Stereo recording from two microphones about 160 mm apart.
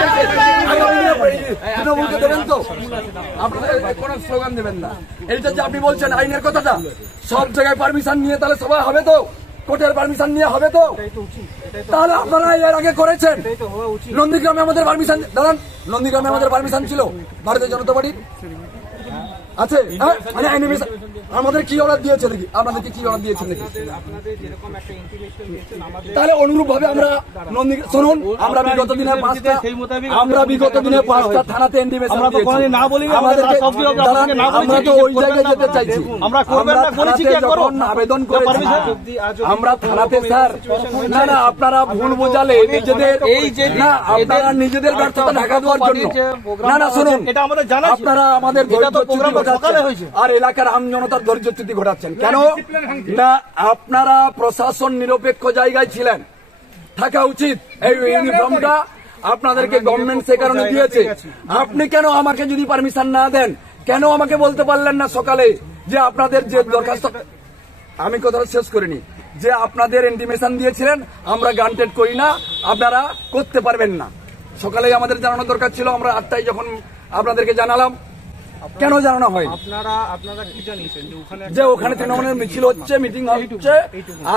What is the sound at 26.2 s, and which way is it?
A man's voice, 70° right (ahead or behind).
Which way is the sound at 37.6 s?
20° right (ahead or behind).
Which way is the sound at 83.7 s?
10° right (ahead or behind).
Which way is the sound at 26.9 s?
50° right (ahead or behind).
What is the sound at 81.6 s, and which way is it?
A man's voice, 10° right (ahead or behind).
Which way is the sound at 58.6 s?
10° right (ahead or behind).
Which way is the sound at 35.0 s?
20° right (ahead or behind).